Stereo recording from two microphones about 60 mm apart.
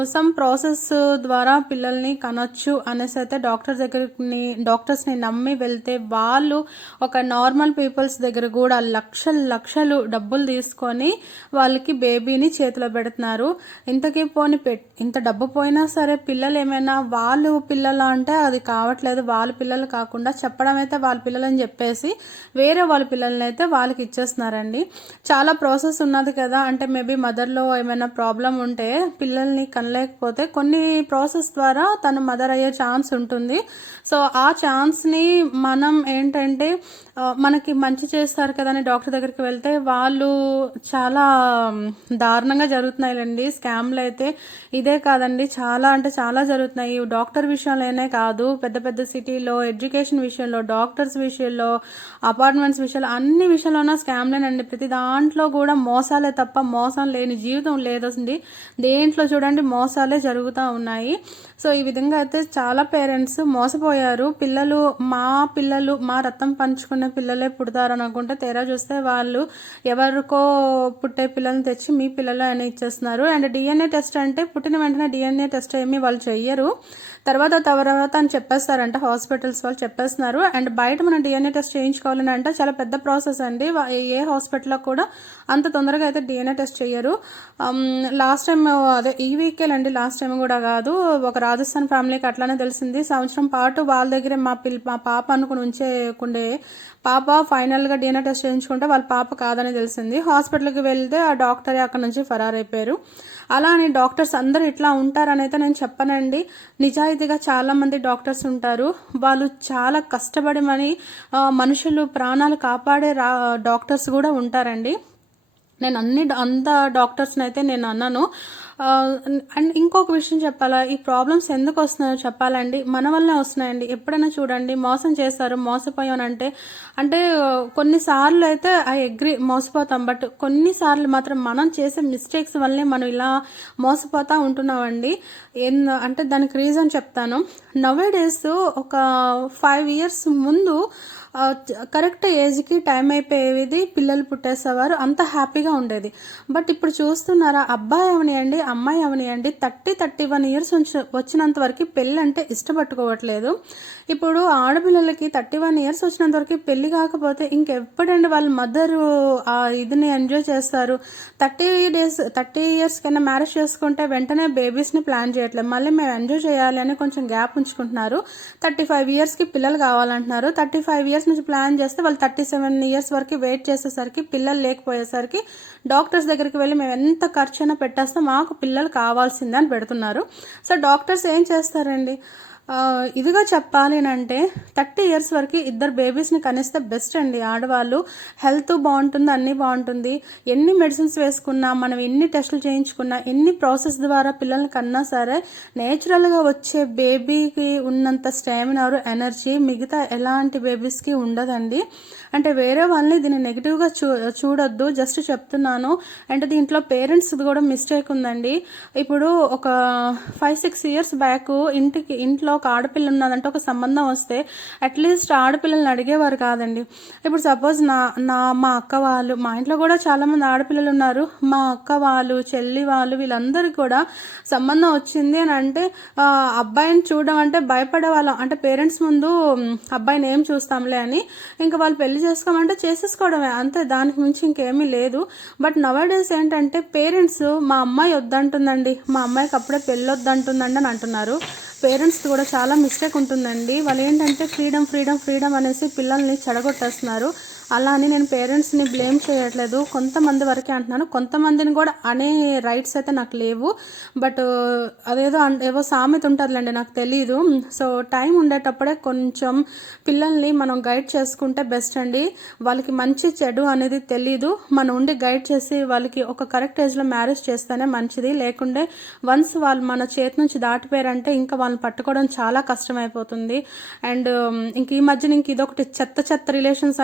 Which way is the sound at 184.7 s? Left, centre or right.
Right.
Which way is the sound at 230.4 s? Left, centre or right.
Right.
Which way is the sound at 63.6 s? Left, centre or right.
Right.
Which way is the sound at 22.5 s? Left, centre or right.
Right.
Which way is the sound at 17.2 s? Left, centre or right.
Right.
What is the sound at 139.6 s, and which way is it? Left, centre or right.
A woman's voice, right.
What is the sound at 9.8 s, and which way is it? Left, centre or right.
Speech, right.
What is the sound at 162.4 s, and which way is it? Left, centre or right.
A woman's voice, right.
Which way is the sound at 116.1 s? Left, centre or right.
Right.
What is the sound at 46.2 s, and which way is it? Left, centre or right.
Speech, right.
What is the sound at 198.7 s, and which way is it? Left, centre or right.
A woman's voice, right.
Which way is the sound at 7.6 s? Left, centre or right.
Right.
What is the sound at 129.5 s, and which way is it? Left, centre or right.
A woman's voice, right.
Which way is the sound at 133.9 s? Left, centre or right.
Right.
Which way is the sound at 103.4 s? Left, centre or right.
Right.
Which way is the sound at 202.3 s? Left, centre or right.
Right.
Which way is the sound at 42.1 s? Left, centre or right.
Right.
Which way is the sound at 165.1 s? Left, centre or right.
Right.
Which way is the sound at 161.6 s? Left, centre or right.
Right.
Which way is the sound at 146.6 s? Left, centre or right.
Right.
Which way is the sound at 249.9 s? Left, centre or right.
Right.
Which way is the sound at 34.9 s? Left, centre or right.
Right.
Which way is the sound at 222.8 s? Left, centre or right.
Right.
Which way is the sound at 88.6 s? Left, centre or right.
Right.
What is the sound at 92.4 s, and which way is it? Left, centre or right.
A woman's voice, right.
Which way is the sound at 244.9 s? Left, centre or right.
Right.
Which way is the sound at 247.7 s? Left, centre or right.
Right.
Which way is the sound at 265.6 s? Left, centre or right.
Right.